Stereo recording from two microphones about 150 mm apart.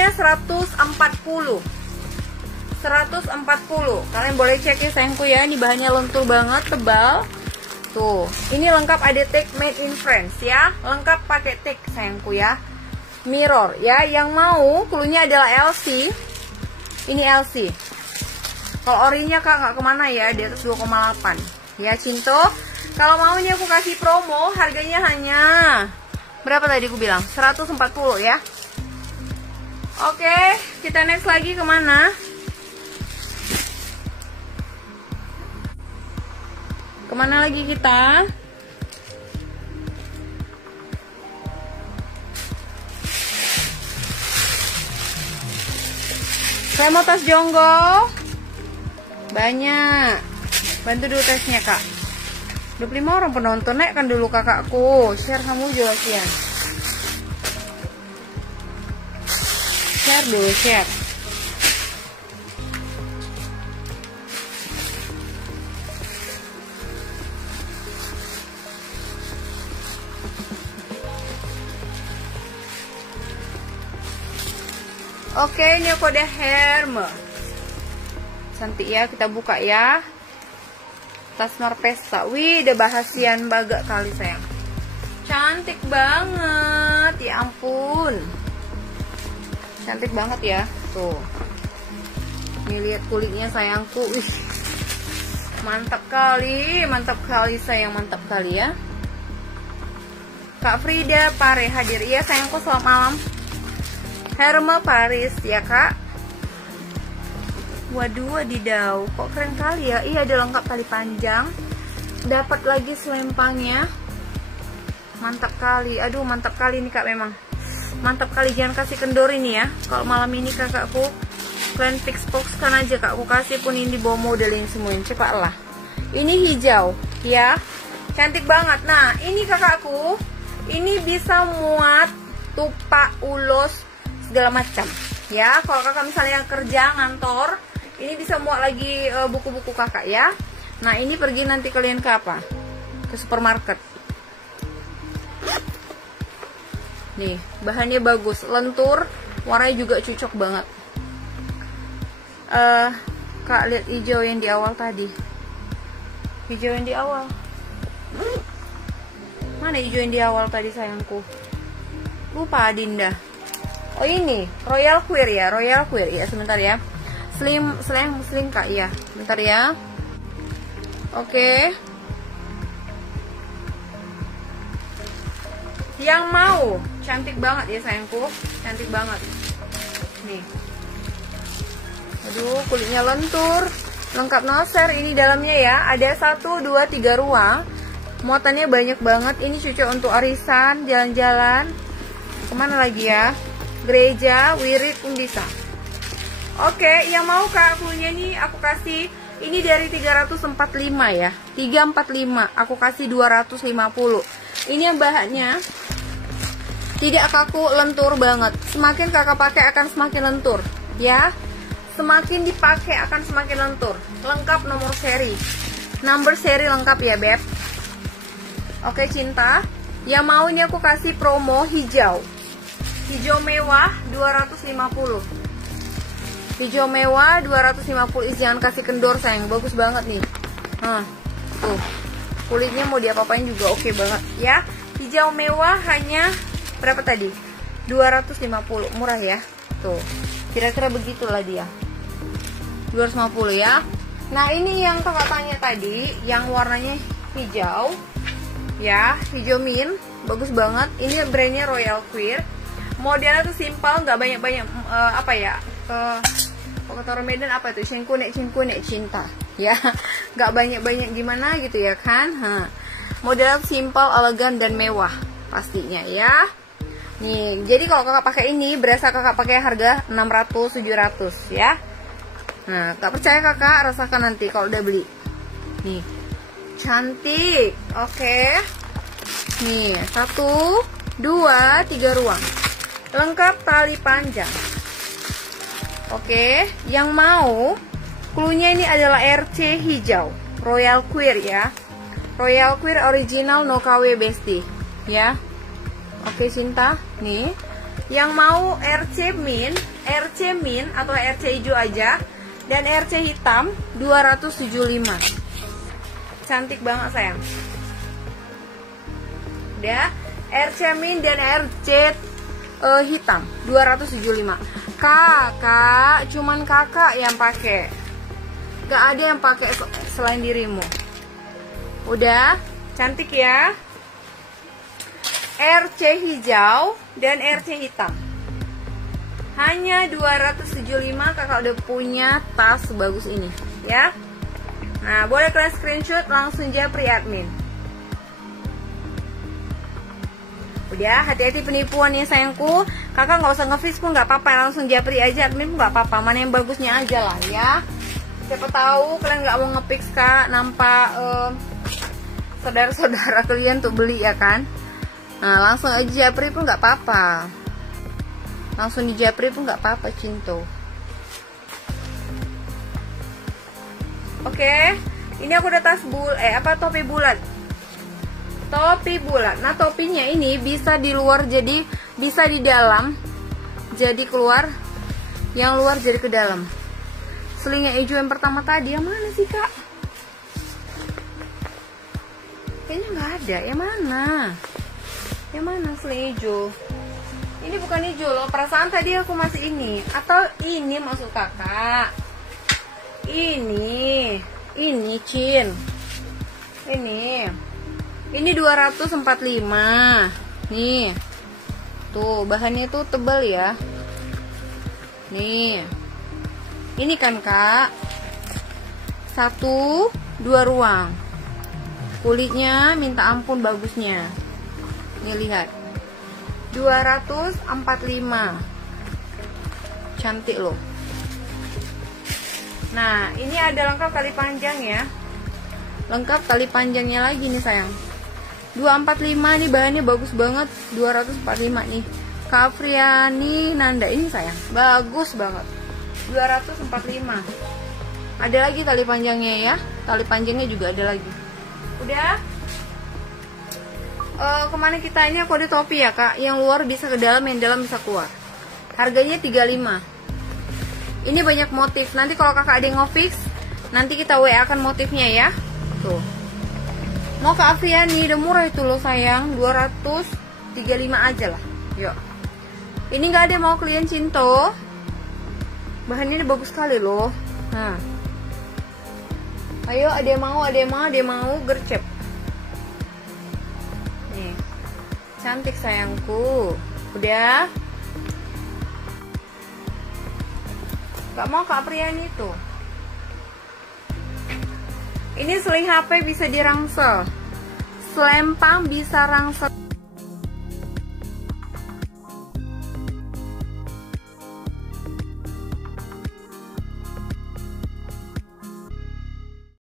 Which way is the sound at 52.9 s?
20° left (ahead or behind).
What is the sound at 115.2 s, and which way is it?
A woman's voice, 20° left (ahead or behind).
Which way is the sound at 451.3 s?
25° left (ahead or behind).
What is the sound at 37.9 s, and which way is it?
Speech, 45° left (ahead or behind).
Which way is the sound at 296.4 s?
20° left (ahead or behind).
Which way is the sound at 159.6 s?
25° left (ahead or behind).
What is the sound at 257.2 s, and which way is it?
A woman's voice, 15° left (ahead or behind).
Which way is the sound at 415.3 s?
30° left (ahead or behind).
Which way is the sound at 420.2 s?
25° left (ahead or behind).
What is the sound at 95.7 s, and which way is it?
A woman's voice, 15° left (ahead or behind).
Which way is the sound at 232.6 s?
20° left (ahead or behind).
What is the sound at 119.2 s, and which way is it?
A woman's voice, 15° left (ahead or behind).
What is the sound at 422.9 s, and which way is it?
A woman's voice, 15° left (ahead or behind).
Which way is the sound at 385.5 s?
20° left (ahead or behind).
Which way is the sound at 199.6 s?
15° left (ahead or behind).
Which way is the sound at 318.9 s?
25° left (ahead or behind).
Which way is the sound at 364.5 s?
15° left (ahead or behind).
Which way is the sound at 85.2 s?
10° left (ahead or behind).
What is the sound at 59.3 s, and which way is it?
Music, 25° right (ahead or behind).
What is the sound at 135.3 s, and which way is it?
A woman's voice, 15° left (ahead or behind).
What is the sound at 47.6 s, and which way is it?
Music, 20° left (ahead or behind).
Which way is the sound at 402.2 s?
30° left (ahead or behind).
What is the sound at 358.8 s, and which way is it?
A woman's voice, 25° left (ahead or behind).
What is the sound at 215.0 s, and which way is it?
Speech, 20° left (ahead or behind).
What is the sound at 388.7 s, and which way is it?
A woman's voice, 15° left (ahead or behind).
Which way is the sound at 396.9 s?
20° left (ahead or behind).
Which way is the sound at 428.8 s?
25° left (ahead or behind).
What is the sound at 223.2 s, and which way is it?
A woman's voice, 15° left (ahead or behind).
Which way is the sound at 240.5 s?
20° left (ahead or behind).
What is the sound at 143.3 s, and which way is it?
Speech, 25° left (ahead or behind).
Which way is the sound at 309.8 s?
10° left (ahead or behind).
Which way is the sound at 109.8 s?
20° left (ahead or behind).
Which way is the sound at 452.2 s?
25° left (ahead or behind).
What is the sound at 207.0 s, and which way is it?
A woman's voice, 30° left (ahead or behind).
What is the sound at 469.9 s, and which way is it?
A woman's voice, 20° left (ahead or behind).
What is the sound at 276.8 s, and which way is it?
A woman's voice, 20° left (ahead or behind).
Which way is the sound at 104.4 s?
20° left (ahead or behind).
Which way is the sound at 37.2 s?
25° left (ahead or behind).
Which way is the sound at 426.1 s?
25° left (ahead or behind).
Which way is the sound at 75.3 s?
15° left (ahead or behind).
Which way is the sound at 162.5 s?
20° left (ahead or behind).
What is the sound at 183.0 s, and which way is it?
A woman's voice, 20° left (ahead or behind).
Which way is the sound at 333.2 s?
25° left (ahead or behind).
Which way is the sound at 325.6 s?
20° left (ahead or behind).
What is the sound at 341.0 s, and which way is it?
Speech, 20° left (ahead or behind).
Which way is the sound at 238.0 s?
20° left (ahead or behind).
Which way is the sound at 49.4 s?
20° left (ahead or behind).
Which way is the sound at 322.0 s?
25° left (ahead or behind).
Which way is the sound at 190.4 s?
20° left (ahead or behind).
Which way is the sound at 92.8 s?
25° left (ahead or behind).